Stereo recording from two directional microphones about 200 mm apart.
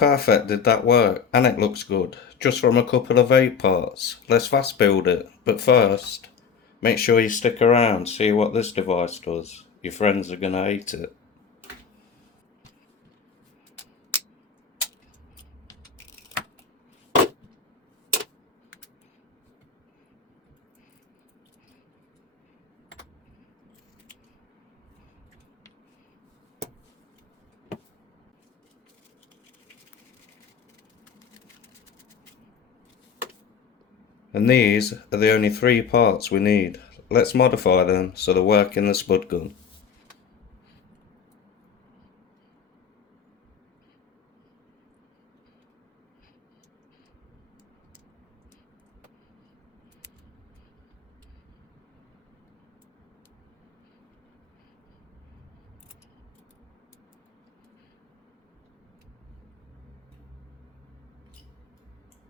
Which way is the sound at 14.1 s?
10° left (ahead or behind).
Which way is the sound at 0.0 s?
50° left (ahead or behind).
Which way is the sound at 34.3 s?
50° left (ahead or behind).